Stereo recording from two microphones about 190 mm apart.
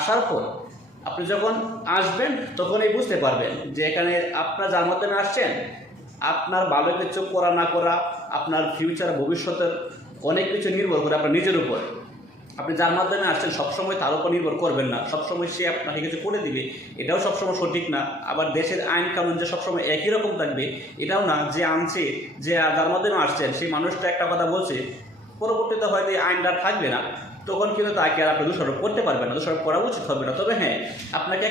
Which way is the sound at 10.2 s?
15° left (ahead or behind).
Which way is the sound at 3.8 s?
15° left (ahead or behind).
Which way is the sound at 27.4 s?
15° left (ahead or behind).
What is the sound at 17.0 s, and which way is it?
A man's voice, 15° left (ahead or behind).